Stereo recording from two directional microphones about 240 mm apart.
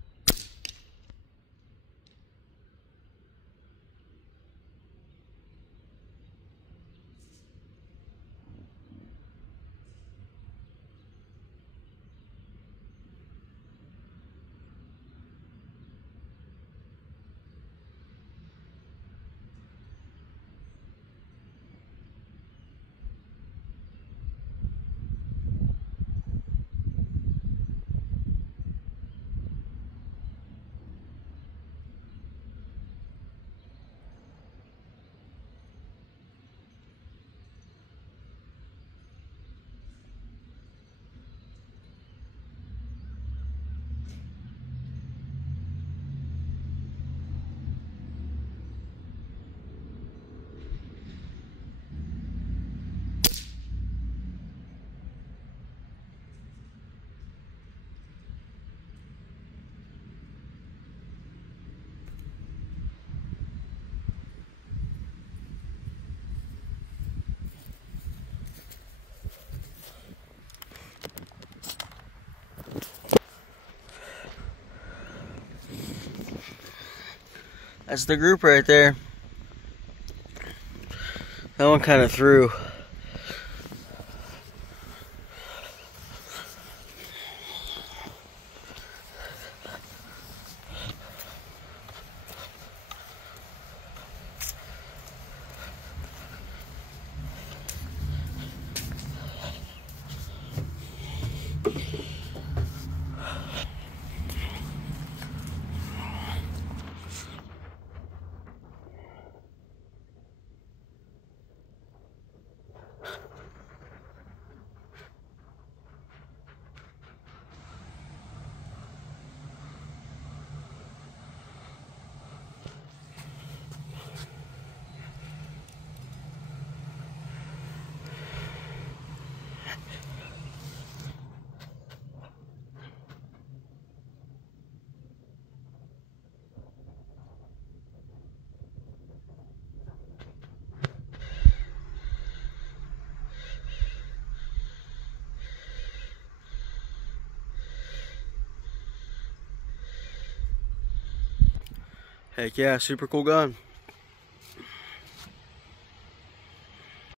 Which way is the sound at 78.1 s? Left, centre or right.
Centre.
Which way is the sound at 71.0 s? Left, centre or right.
Centre.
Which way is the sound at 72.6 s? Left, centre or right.
Centre.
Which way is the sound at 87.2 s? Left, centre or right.
Centre.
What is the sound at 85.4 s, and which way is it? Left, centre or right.
Wild animals, centre.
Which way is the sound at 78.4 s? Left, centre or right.
Centre.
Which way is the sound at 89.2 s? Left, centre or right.
Centre.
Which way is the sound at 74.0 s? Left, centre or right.
Centre.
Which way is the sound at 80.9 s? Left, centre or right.
Centre.